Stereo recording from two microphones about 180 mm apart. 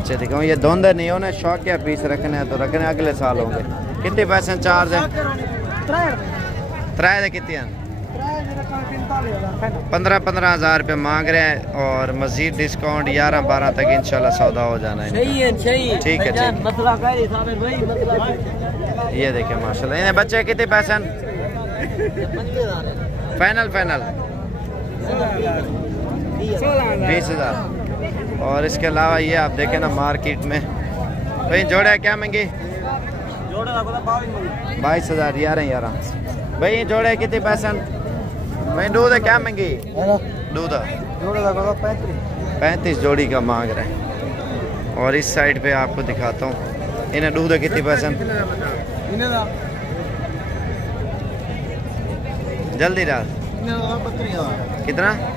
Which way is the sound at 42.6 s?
Centre (ahead or behind).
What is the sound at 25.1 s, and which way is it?
Speech, 65° left (ahead or behind).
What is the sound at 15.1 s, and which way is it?
Speech, 90° left.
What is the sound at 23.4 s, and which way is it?
Speech, centre (ahead or behind).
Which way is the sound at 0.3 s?
5° right (ahead or behind).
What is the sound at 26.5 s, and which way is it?
Speech, 55° left (ahead or behind).